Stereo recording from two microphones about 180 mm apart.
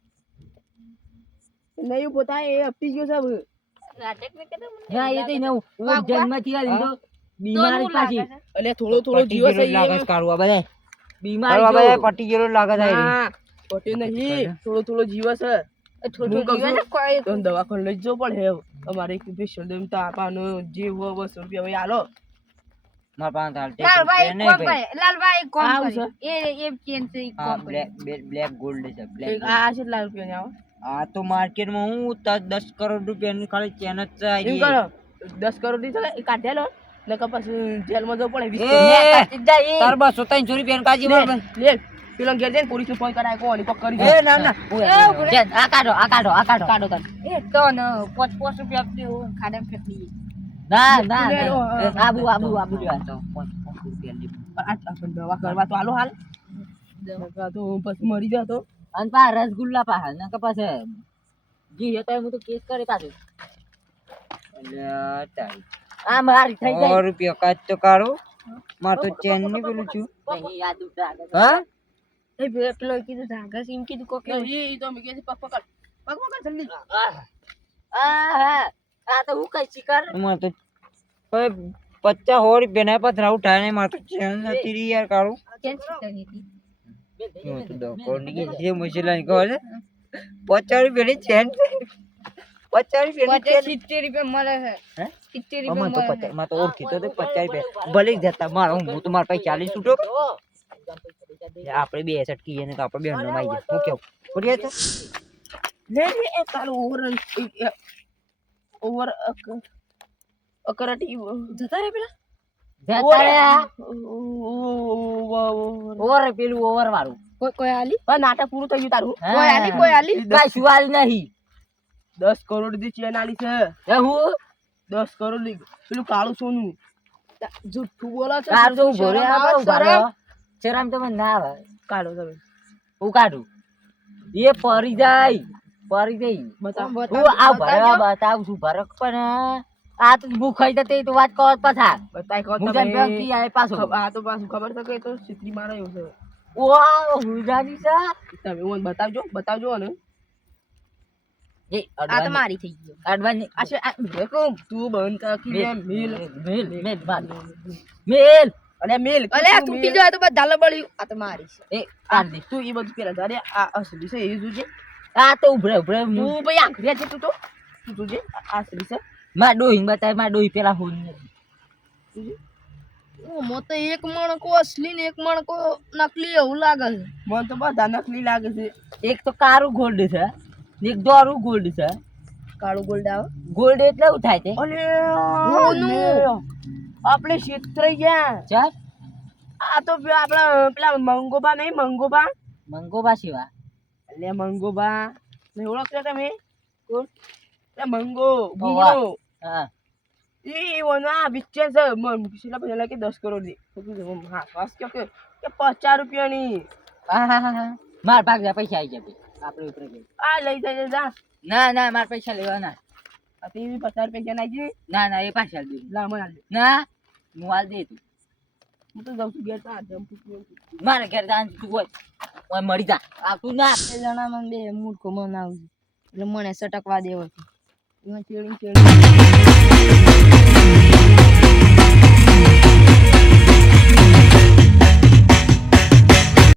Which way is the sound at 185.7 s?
Centre (ahead or behind).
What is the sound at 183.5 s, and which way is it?
Speech, 15° right (ahead or behind).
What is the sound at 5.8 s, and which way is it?
Speech, 20° right (ahead or behind).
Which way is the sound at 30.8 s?
10° left (ahead or behind).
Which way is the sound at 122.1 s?
10° left (ahead or behind).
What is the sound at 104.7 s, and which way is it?
Speech, centre (ahead or behind).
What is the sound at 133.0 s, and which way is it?
A man's voice, 5° right (ahead or behind).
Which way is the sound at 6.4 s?
Centre (ahead or behind).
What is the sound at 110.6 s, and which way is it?
Speech, 10° left (ahead or behind).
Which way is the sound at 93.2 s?
40° right (ahead or behind).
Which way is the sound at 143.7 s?
10° left (ahead or behind).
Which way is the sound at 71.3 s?
20° left (ahead or behind).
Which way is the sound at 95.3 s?
45° right (ahead or behind).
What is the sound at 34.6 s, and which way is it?
Speech, 10° right (ahead or behind).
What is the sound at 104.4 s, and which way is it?
Speech, 15° right (ahead or behind).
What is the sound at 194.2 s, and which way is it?
Speech, 10° left (ahead or behind).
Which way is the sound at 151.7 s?
10° right (ahead or behind).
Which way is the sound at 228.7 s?
Centre (ahead or behind).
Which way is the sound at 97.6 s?
35° right (ahead or behind).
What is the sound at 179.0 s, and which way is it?
Speech, 10° right (ahead or behind).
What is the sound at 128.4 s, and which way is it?
A man's voice, 15° right (ahead or behind).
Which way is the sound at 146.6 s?
5° right (ahead or behind).